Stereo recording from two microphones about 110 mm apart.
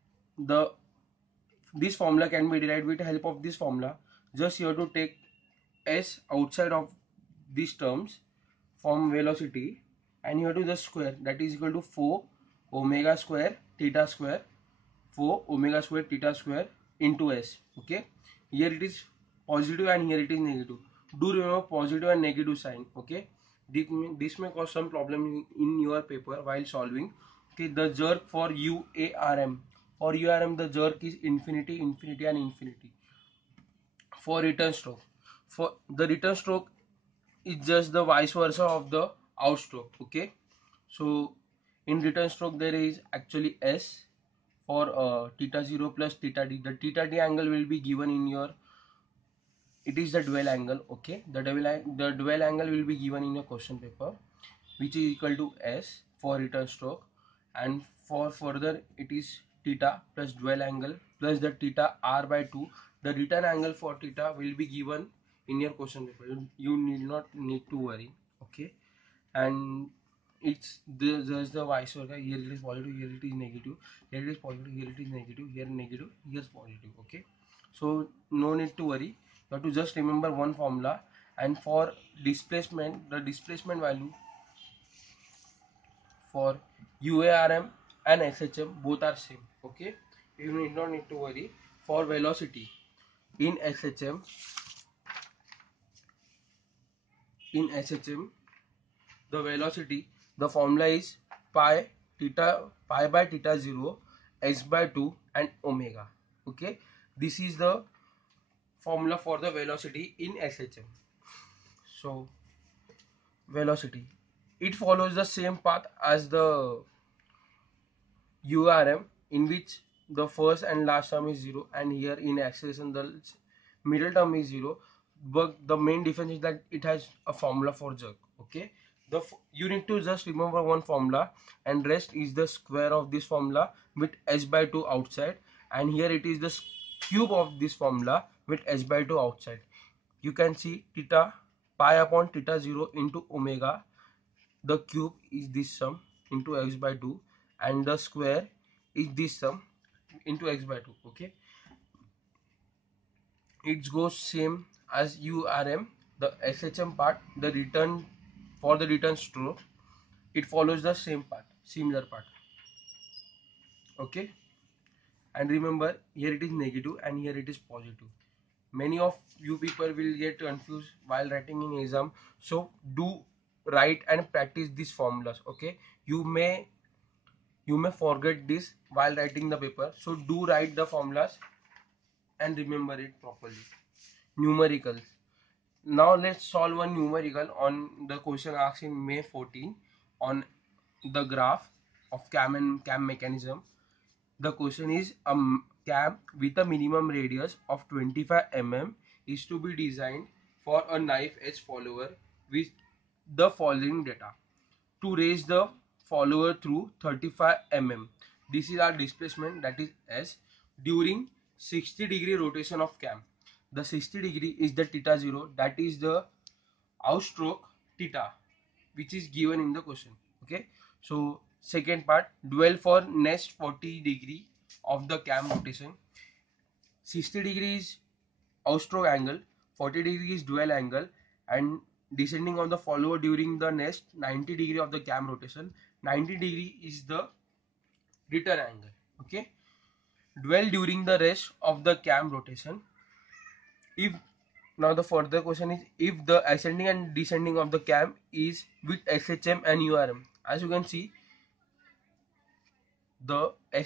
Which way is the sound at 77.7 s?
5° left (ahead or behind).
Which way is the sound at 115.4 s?
15° left (ahead or behind).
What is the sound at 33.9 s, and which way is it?
Speech, 5° left (ahead or behind).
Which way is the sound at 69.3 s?
5° left (ahead or behind).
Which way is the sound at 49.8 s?
15° left (ahead or behind).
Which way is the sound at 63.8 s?
10° left (ahead or behind).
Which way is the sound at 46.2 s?
15° left (ahead or behind).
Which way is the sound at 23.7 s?
5° left (ahead or behind).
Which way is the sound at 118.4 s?
20° left (ahead or behind).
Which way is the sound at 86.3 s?
10° left (ahead or behind).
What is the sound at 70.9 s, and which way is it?
A man's voice, 10° left (ahead or behind).